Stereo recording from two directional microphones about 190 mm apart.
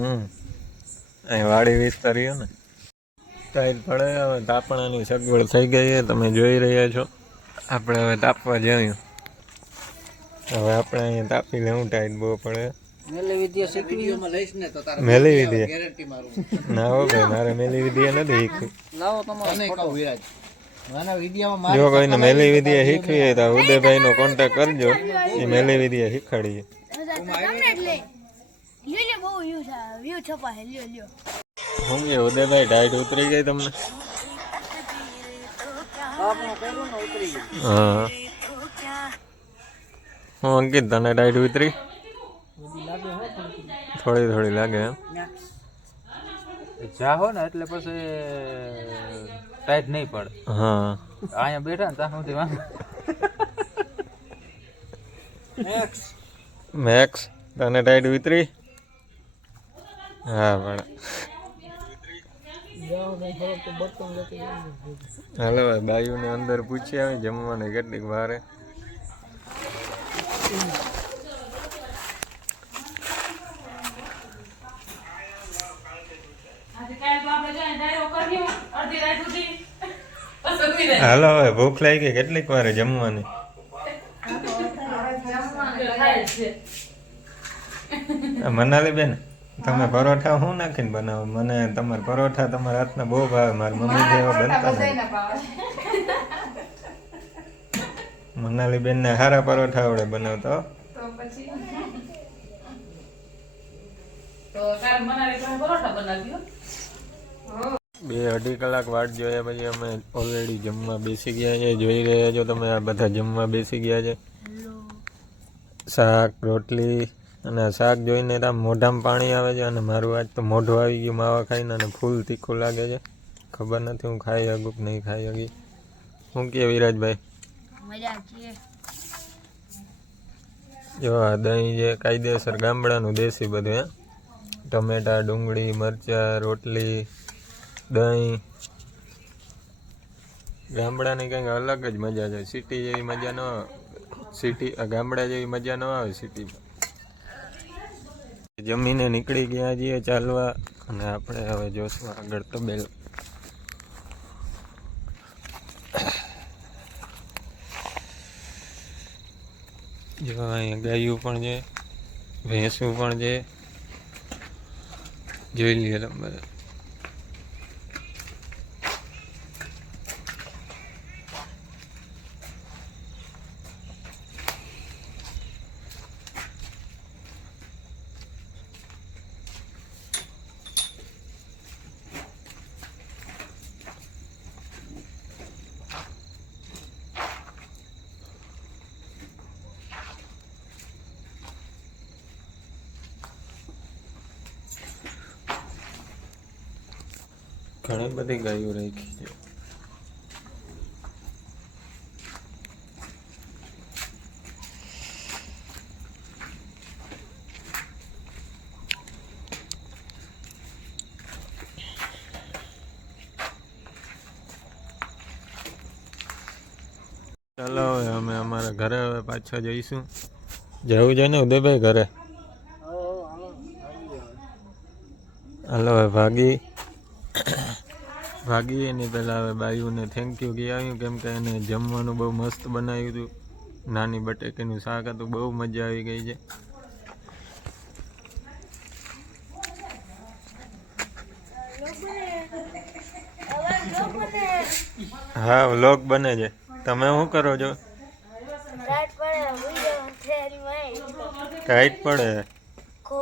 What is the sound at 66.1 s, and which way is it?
Speech, 10° left (ahead or behind).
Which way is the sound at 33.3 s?
50° left (ahead or behind).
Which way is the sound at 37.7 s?
10° right (ahead or behind).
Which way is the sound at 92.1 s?
10° left (ahead or behind).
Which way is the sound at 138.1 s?
10° left (ahead or behind).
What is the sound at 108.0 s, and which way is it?
Speech, 20° left (ahead or behind).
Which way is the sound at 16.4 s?
35° left (ahead or behind).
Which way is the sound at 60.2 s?
Centre (ahead or behind).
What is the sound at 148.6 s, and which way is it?
Speech, 15° left (ahead or behind).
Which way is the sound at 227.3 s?
65° left (ahead or behind).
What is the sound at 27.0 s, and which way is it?
A child's voice, 55° left (ahead or behind).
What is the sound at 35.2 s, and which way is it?
Music, 5° right (ahead or behind).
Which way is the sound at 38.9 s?
Centre (ahead or behind).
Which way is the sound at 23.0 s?
Centre (ahead or behind).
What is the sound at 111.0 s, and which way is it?
Speech, 35° left (ahead or behind).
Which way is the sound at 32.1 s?
20° left (ahead or behind).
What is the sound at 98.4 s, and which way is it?
Speech, 5° left (ahead or behind).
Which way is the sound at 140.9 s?
15° left (ahead or behind).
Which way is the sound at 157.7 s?
Centre (ahead or behind).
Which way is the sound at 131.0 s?
10° left (ahead or behind).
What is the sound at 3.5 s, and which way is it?
Speech, 15° left (ahead or behind).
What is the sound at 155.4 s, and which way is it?
Walk, 15° left (ahead or behind).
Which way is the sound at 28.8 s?
40° left (ahead or behind).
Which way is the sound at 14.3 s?
60° left (ahead or behind).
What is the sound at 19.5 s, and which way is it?
Speech, 35° left (ahead or behind).